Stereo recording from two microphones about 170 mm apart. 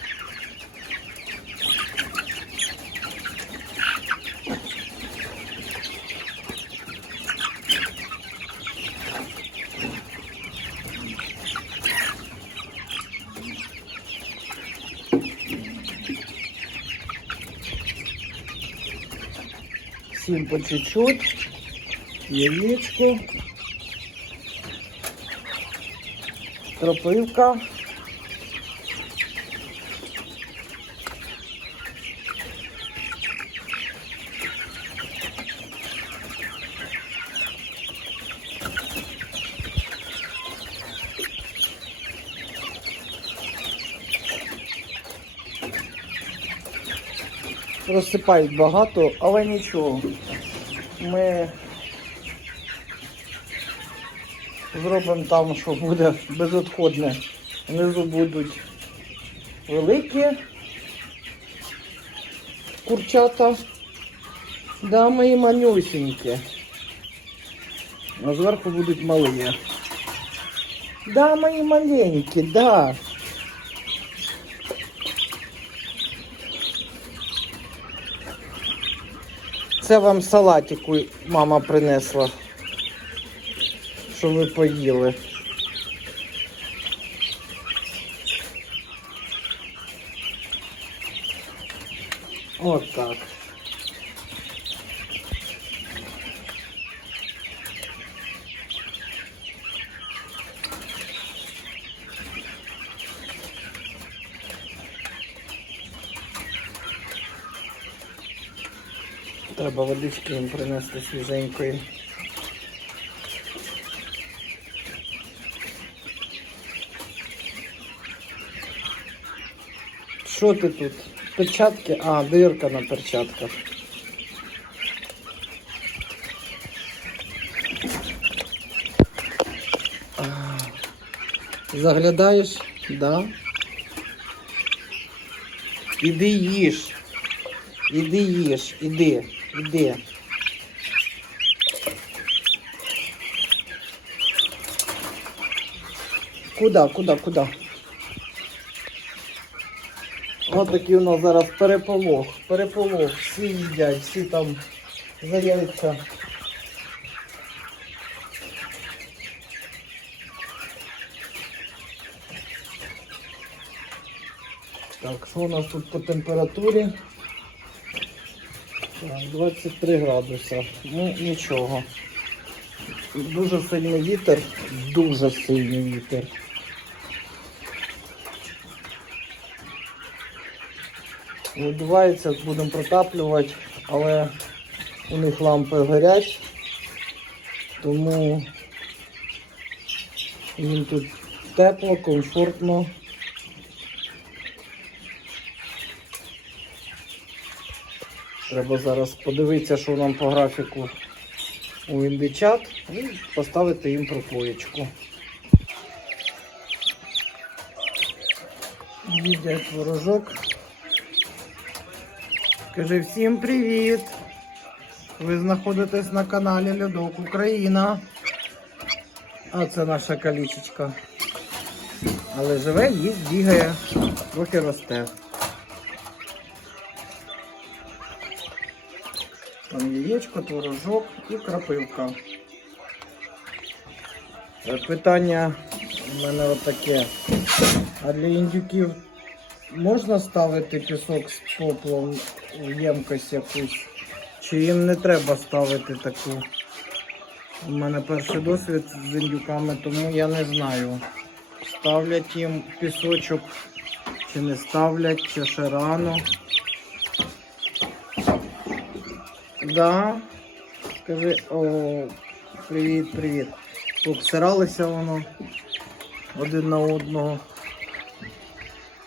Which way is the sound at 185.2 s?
20° right (ahead or behind).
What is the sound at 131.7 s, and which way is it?
Speech, 35° right (ahead or behind).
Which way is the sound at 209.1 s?
60° left (ahead or behind).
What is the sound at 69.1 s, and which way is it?
Speech, centre (ahead or behind).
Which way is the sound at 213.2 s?
Centre (ahead or behind).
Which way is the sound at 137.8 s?
Centre (ahead or behind).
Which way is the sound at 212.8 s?
10° left (ahead or behind).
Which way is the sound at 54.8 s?
Centre (ahead or behind).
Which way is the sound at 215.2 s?
5° left (ahead or behind).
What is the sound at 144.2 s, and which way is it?
Bird flight, 40° left (ahead or behind).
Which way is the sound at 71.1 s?
15° right (ahead or behind).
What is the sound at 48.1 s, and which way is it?
Speech, 30° right (ahead or behind).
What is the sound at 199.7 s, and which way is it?
Speech, centre (ahead or behind).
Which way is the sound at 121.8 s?
5° left (ahead or behind).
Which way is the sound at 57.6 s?
15° right (ahead or behind).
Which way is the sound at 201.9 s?
15° right (ahead or behind).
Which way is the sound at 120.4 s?
5° right (ahead or behind).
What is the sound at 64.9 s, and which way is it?
Speech, 30° right (ahead or behind).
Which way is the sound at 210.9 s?
15° left (ahead or behind).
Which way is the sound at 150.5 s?
10° right (ahead or behind).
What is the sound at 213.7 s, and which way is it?
Speech, 10° left (ahead or behind).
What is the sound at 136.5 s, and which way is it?
Chicken, centre (ahead or behind).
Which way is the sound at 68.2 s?
10° right (ahead or behind).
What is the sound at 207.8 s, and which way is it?
Chicken, 45° left (ahead or behind).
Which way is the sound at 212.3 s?
15° left (ahead or behind).